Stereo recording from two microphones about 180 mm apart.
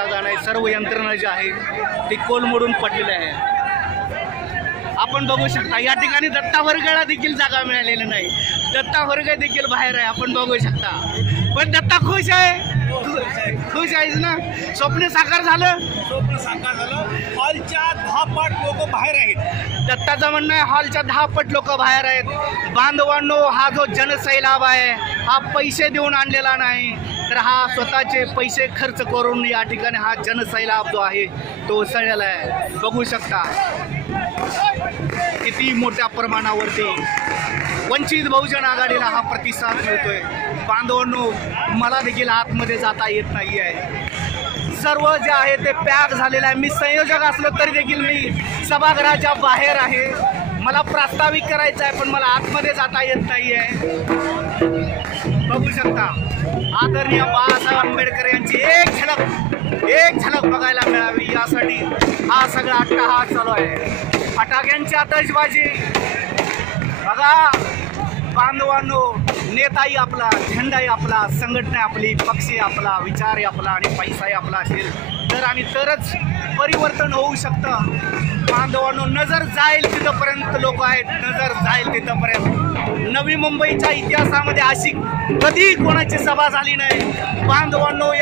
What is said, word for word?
जाणार सर्व यंत्रणा जी आहे ती कोलमडून पडलेली आहे। आपण बघू शकता या ठिकाणी दत्ता वर्गाला देखील जागा मिळालेली नाही, दत्ता वर्ग देखील बाहेर आहे, आपण बघू शकता। पण दत्ता खुश आहे, खुश आहेस ना? स्वप्न साकार झालं, स्वप्न साकार झालं। हॉलच्या दहा पट लोक बाहेर आहेत, दत्ताचं म्हणणं आहे हॉलच्या दहा पट लोक बाहेर आहेत। बांधवांनो, हा जो जनसैलाब आहे हा पैसे देऊन आणलेला नाही, तर हा स्वतःचे पैसे खर्च करून या ठिकाणी हा जनसैलाब जो आहे तो उसळलेला आहे। बघू शकता किती मोठ्या प्रमाणावरती वंचित बहुजन आघाडीला हा प्रतिसाद मिळतोय। बांधवांनो, मला देखील आतमध्ये जाता येत नाही आहे, सर्व जे आहे ते पॅक झालेलं आहे। मी संयोजक असलो तरी देखील मी सभागृहाच्या बाहेर आहे, मला प्रास्ताविक करायचं आहे पण मला आतमध्ये जाता येत नाही आहे। बघू शकता आदरणीय बाळासाहेब आंबेडकर यांची एक झलक एक झलक बघायला मिळावी यासाठी हा सगळा अट्टाहास चालू आहे। फटाक्यांची आतषबाजी बघा बांधवांनो, नेताही आपला, झेंडाही आपला, संघटना आपली, पक्षी आपला, विचारही आपला आणि पैसाही आपला असेल तर आणि तरच परिवर्तन होऊ शकतं। बांधवांनो, नजर जाईल तिथपर्यंत लोक आहेत, नजर जाईल तिथपर्यंत। नवी मुंबईच्या इतिहासामध्ये अशी कधी कोणाची सभा झाली नाही बांधवांनो।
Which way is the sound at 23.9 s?
Centre (ahead or behind).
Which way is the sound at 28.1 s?
5° right (ahead or behind).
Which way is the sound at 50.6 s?
25° right (ahead or behind).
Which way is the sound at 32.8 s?
25° right (ahead or behind).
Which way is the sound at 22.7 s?
20° right (ahead or behind).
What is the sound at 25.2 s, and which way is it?
A man's voice, 20° right (ahead or behind).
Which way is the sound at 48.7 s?
25° right (ahead or behind).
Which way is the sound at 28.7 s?
25° right (ahead or behind).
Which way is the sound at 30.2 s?
5° left (ahead or behind).